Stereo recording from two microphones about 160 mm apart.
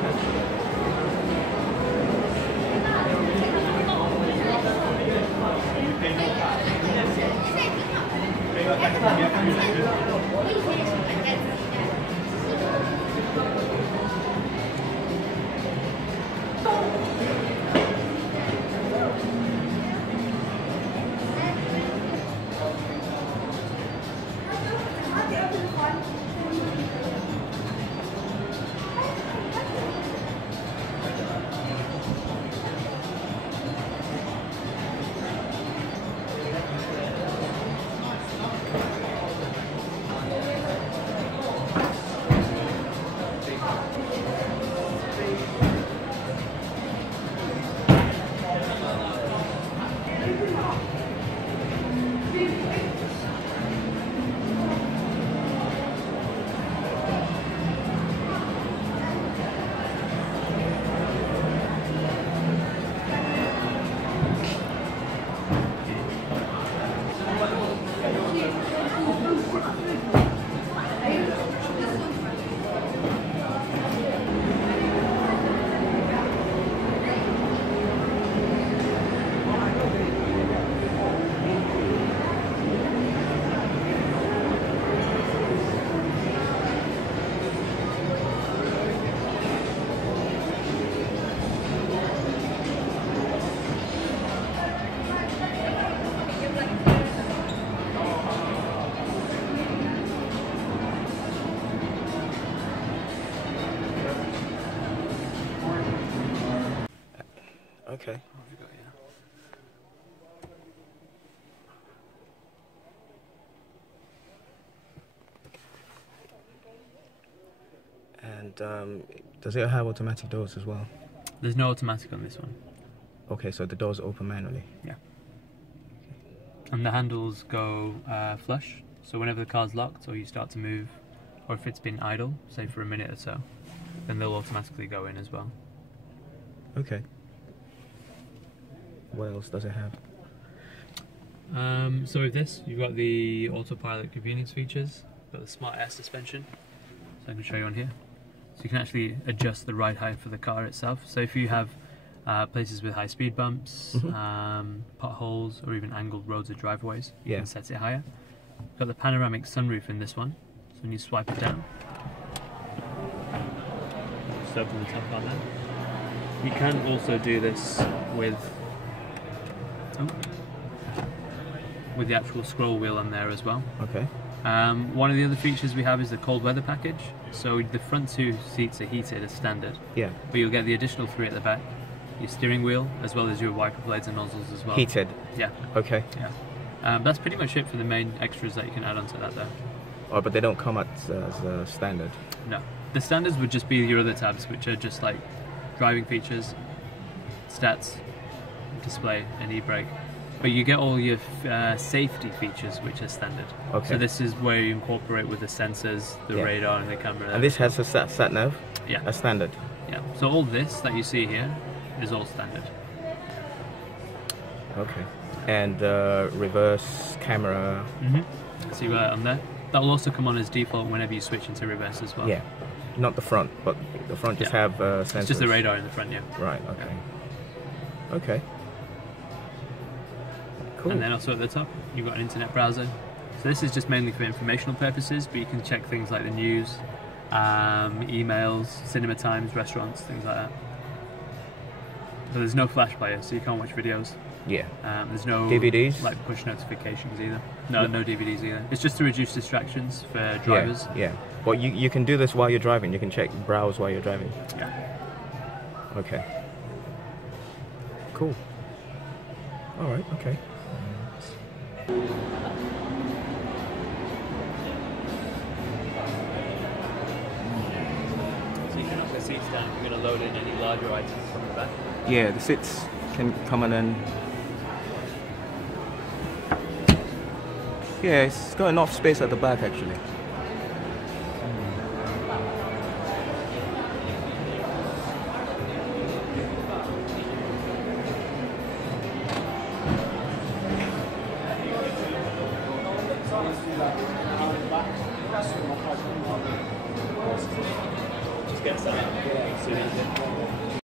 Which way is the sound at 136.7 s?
Centre (ahead or behind).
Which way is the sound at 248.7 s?
75° left (ahead or behind).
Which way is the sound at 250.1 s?
65° left (ahead or behind).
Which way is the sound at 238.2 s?
80° left.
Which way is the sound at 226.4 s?
5° right (ahead or behind).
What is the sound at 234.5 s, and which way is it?
Speech, 90° left.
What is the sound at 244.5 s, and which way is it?
Speech, 10° right (ahead or behind).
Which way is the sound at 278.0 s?
Centre (ahead or behind).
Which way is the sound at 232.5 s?
75° left (ahead or behind).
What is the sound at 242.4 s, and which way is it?
Speech, 85° left.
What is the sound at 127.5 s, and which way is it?
Speech, 70° left (ahead or behind).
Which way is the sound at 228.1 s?
10° right (ahead or behind).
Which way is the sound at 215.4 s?
10° right (ahead or behind).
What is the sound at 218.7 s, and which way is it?
Speech, 75° left (ahead or behind).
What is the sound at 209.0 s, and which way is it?
Speech, 10° right (ahead or behind).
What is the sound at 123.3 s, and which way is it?
Speech, 10° right (ahead or behind).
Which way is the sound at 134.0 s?
75° left (ahead or behind).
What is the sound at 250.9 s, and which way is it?
Speech, 10° right (ahead or behind).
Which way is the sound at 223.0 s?
15° right (ahead or behind).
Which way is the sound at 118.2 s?
Centre (ahead or behind).